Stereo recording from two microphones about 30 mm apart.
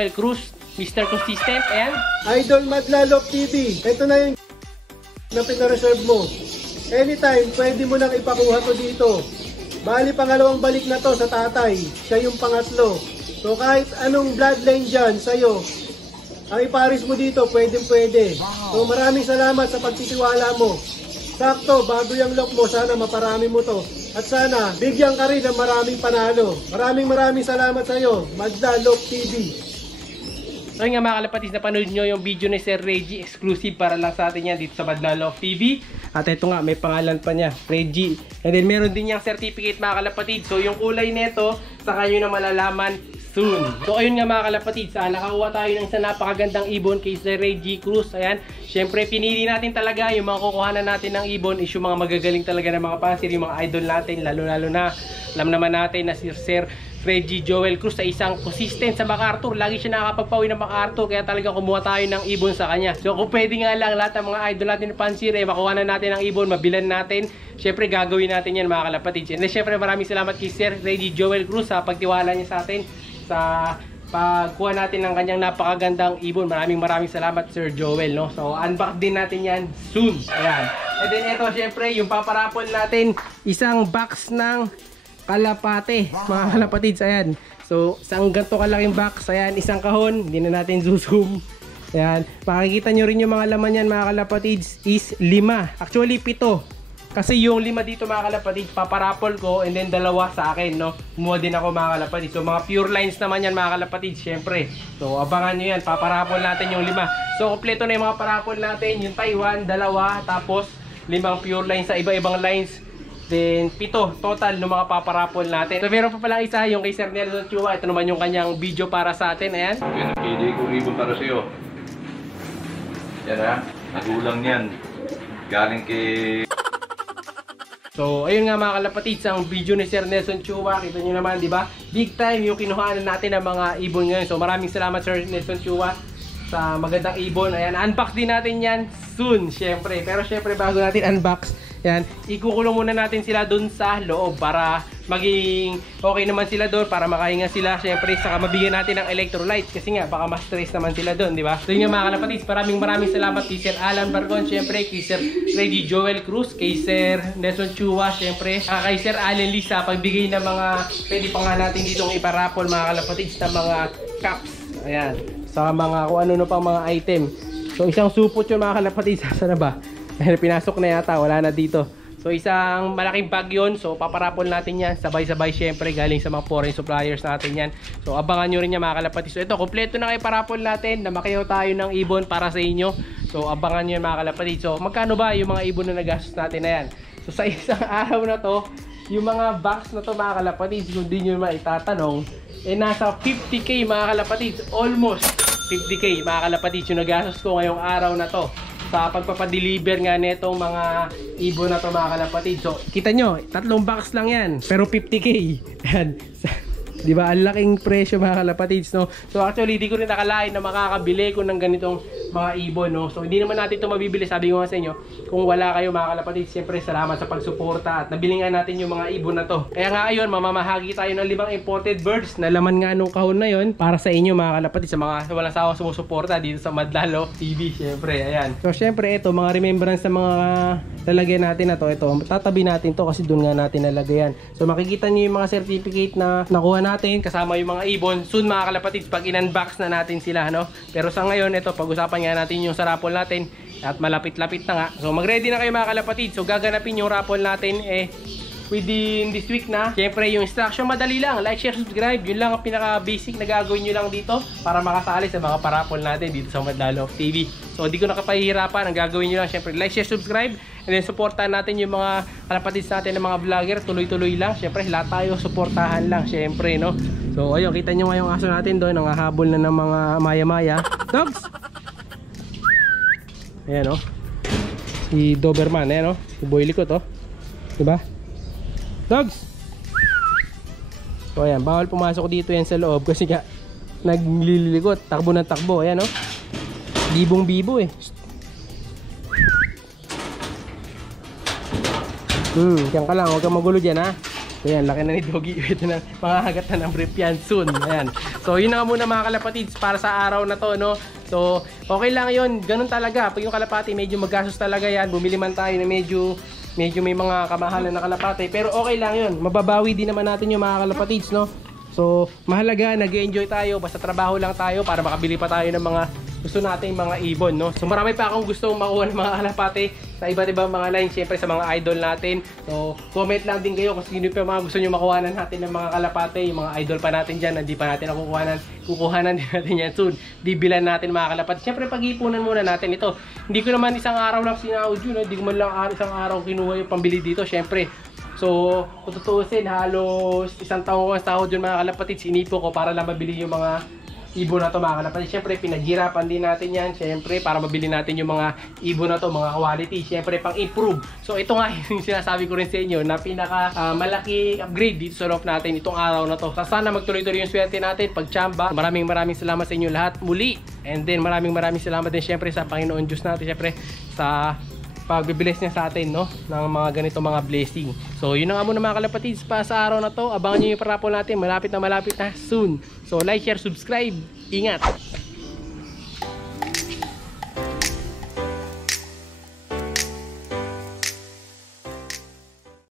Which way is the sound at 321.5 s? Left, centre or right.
Centre.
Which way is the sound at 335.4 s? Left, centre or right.
Left.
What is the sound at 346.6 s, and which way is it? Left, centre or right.
Speech, centre.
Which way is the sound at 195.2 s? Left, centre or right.
Centre.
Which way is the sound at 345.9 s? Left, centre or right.
Left.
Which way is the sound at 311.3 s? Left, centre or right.
Left.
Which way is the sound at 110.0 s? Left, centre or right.
Centre.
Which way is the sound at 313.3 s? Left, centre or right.
Centre.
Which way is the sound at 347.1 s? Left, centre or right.
Left.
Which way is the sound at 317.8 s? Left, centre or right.
Centre.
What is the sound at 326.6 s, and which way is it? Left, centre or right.
Speech, left.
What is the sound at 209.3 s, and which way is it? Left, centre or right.
A man's voice, left.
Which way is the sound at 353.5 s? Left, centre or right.
Left.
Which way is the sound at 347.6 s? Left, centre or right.
Centre.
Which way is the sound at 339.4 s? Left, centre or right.
Left.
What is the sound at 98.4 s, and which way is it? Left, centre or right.
Speech, left.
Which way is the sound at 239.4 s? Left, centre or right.
Left.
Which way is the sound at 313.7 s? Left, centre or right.
Centre.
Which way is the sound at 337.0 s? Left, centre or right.
Left.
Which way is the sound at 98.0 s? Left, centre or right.
Centre.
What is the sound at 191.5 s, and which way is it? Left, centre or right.
Speech, centre.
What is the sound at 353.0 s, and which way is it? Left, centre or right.
Speech, centre.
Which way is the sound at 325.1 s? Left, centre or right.
Centre.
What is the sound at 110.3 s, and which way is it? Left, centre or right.
Speech, left.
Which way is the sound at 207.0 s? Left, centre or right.
Left.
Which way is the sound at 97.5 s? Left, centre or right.
Left.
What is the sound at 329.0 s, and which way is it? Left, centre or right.
Speech, left.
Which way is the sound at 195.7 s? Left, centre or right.
Centre.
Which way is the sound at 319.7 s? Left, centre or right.
Left.